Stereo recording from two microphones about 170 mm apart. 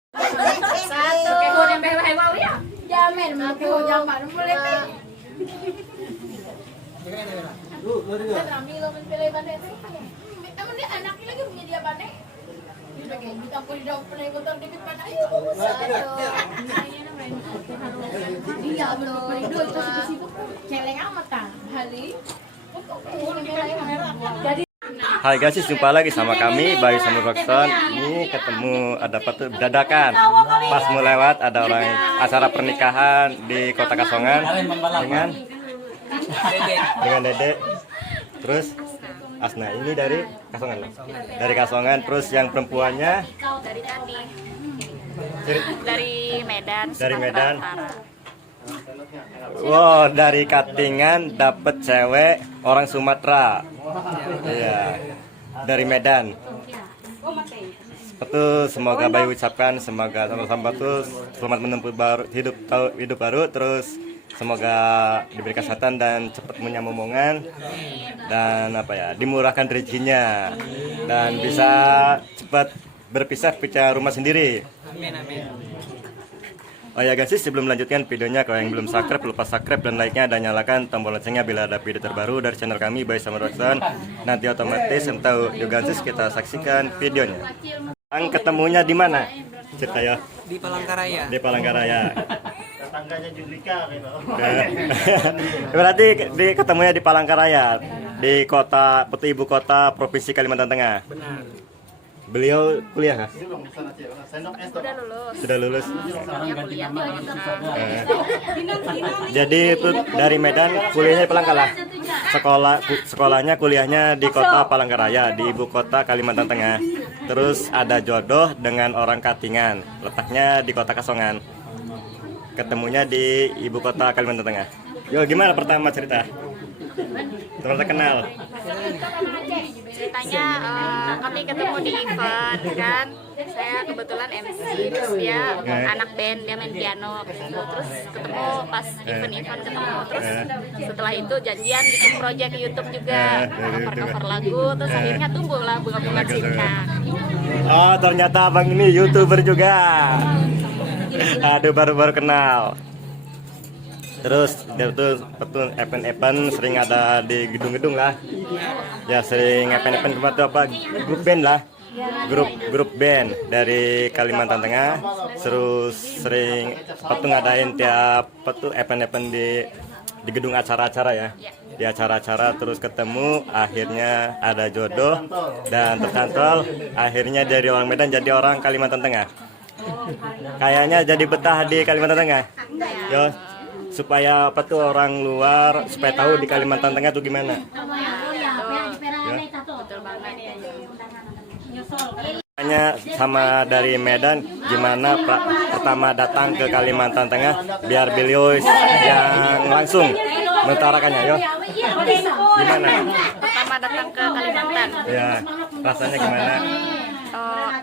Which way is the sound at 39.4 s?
25° right (ahead or behind).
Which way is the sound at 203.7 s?
10° left (ahead or behind).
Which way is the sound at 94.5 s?
40° right (ahead or behind).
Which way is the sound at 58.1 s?
20° right (ahead or behind).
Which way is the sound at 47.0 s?
60° right (ahead or behind).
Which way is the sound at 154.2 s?
25° right (ahead or behind).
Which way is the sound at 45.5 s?
15° left (ahead or behind).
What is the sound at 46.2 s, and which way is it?
Speech, 15° left (ahead or behind).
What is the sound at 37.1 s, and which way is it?
A man's voice, 30° right (ahead or behind).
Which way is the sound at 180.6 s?
25° right (ahead or behind).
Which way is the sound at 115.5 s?
20° right (ahead or behind).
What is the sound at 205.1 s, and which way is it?
Speech, 65° right (ahead or behind).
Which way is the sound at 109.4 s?
30° right (ahead or behind).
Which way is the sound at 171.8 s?
25° right (ahead or behind).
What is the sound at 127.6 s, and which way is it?
A man's voice, 60° right (ahead or behind).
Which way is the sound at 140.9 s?
20° left (ahead or behind).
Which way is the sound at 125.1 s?
40° right (ahead or behind).